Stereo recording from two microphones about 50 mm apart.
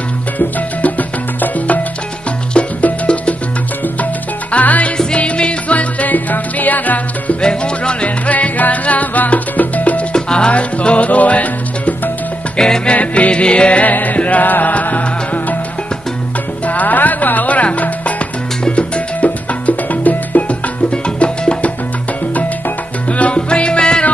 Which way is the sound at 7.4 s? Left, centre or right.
Centre.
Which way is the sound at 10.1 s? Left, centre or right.
Centre.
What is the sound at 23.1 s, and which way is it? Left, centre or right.
Music, left.